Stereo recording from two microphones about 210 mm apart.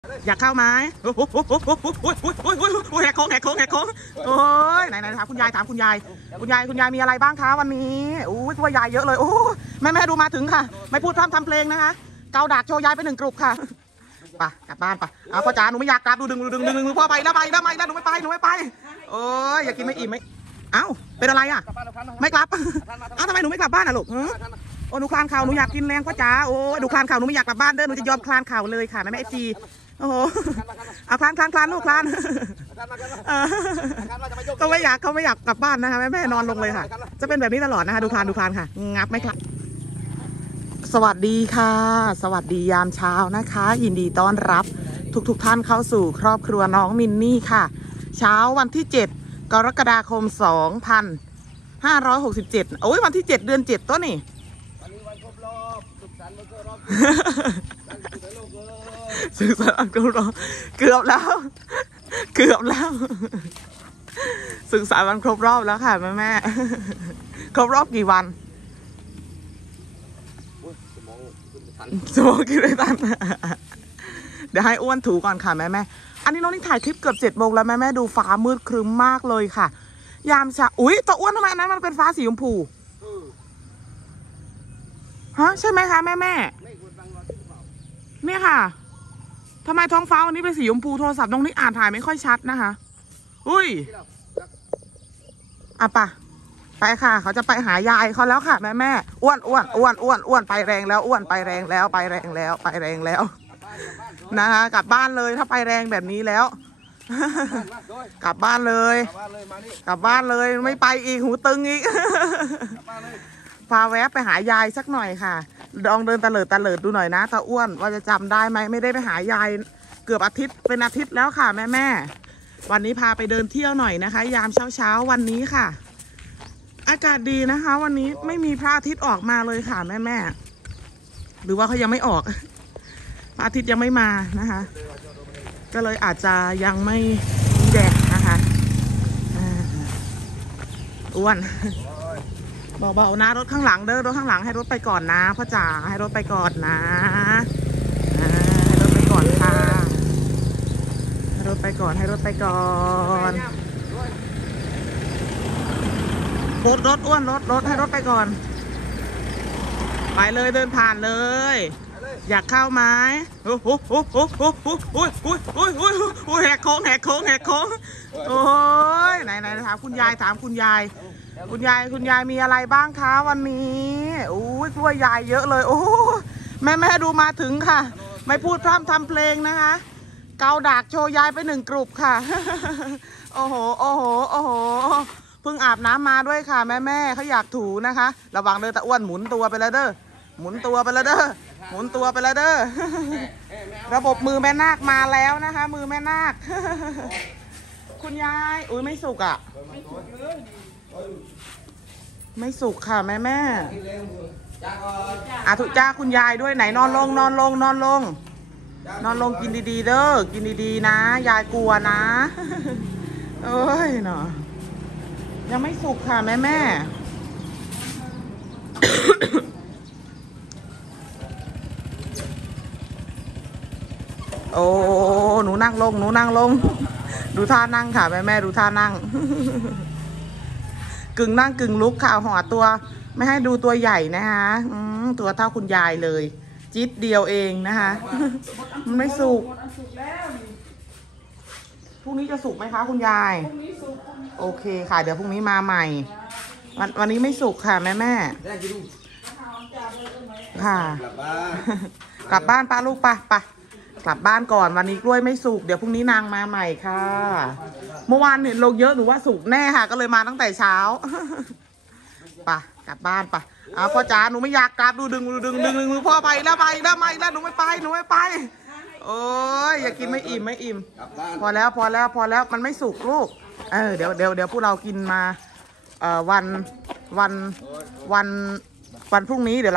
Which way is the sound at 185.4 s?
25° left (ahead or behind).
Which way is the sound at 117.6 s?
Centre (ahead or behind).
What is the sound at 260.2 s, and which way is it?
Speech, centre (ahead or behind).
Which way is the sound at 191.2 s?
Centre (ahead or behind).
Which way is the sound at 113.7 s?
15° left (ahead or behind).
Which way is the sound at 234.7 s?
10° left (ahead or behind).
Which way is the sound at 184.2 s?
15° left (ahead or behind).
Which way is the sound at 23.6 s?
15° left (ahead or behind).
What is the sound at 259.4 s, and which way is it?
A man's voice, 10° left (ahead or behind).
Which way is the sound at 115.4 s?
5° left (ahead or behind).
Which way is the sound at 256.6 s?
5° left (ahead or behind).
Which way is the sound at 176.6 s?
Centre (ahead or behind).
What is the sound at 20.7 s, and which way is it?
A woman's voice, 15° left (ahead or behind).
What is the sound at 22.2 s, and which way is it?
Speech, 15° left (ahead or behind).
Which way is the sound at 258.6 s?
75° right (ahead or behind).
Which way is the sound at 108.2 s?
15° left (ahead or behind).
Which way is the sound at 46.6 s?
5° left (ahead or behind).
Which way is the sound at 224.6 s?
Centre (ahead or behind).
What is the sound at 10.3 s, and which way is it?
Speech, 25° left (ahead or behind).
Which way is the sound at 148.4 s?
Centre (ahead or behind).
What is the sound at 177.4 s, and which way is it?
Speech, 25° left (ahead or behind).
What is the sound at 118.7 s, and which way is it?
Speech, 10° left (ahead or behind).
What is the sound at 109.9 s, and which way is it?
Speech, 15° left (ahead or behind).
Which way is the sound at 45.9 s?
25° left (ahead or behind).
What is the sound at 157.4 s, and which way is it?
Speech, 5° left (ahead or behind).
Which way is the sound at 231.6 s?
15° left (ahead or behind).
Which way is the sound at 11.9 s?
25° left (ahead or behind).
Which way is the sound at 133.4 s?
15° left (ahead or behind).